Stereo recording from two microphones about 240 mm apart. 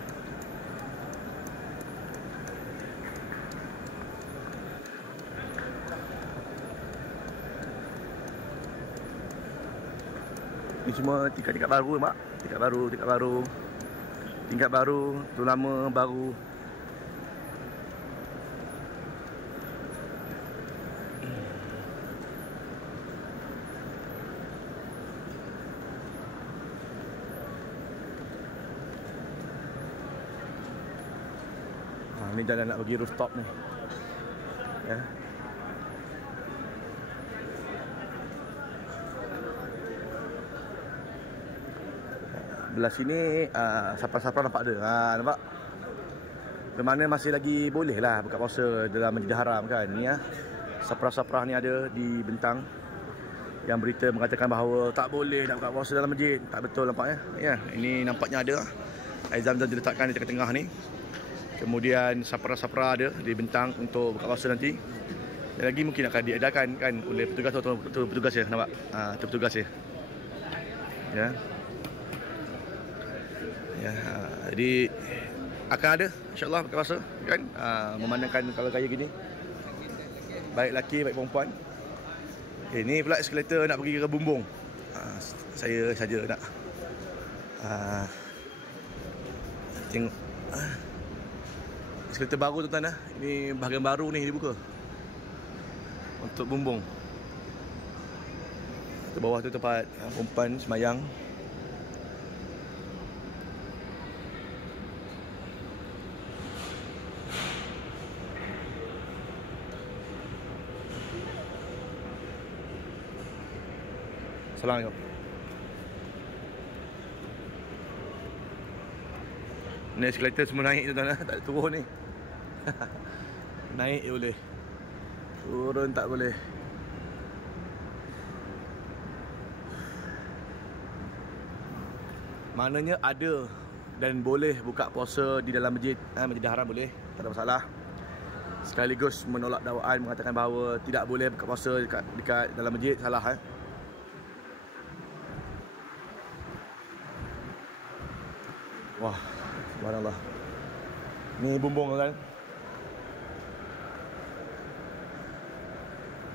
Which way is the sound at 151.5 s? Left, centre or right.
Right.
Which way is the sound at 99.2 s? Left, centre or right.
Centre.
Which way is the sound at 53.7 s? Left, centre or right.
Centre.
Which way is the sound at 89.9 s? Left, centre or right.
Centre.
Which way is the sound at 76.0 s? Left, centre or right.
Centre.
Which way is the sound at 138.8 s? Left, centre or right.
Centre.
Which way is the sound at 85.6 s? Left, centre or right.
Centre.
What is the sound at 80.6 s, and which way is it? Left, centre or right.
A man's voice, centre.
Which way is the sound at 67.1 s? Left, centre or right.
Centre.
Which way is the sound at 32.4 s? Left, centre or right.
Centre.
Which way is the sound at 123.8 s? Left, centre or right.
Right.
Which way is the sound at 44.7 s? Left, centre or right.
Centre.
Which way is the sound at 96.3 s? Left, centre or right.
Centre.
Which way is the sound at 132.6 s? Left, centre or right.
Right.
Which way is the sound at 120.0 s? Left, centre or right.
Centre.